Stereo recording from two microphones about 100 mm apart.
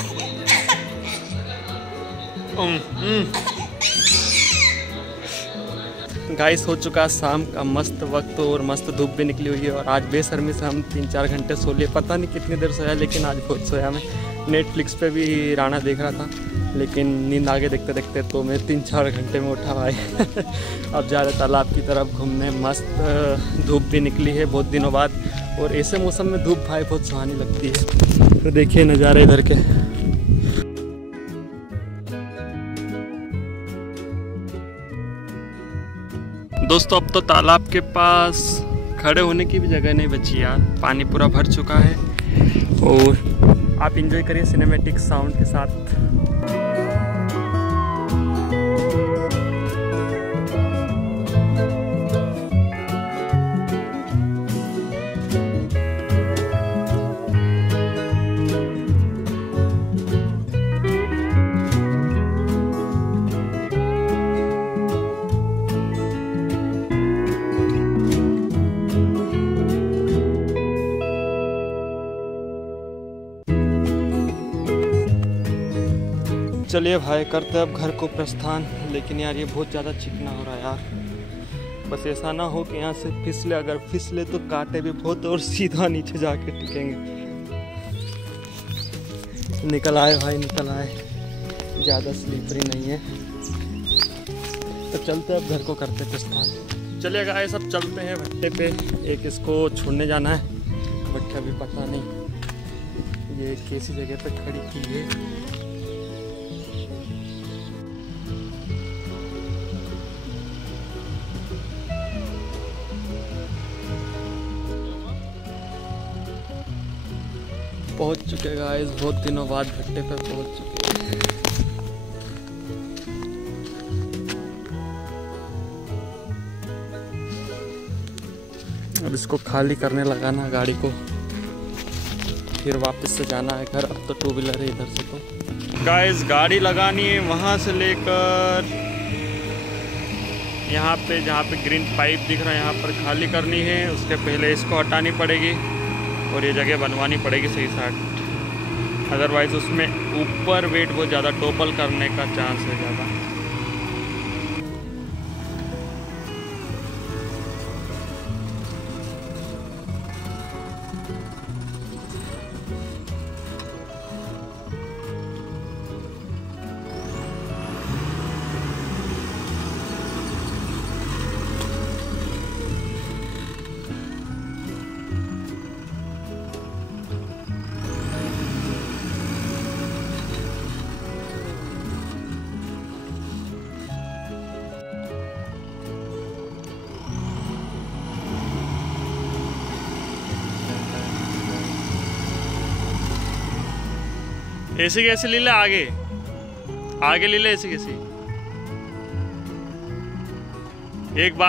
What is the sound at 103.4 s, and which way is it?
Speech, 35° right (ahead or behind).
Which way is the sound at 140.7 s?
15° left (ahead or behind).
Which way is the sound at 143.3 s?
10° right (ahead or behind).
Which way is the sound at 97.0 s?
Centre (ahead or behind).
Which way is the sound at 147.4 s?
10° right (ahead or behind).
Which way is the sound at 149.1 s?
10° right (ahead or behind).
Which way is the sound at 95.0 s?
65° left (ahead or behind).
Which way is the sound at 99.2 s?
70° right (ahead or behind).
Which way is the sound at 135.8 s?
20° left (ahead or behind).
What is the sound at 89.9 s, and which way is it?
Speech, 50° left (ahead or behind).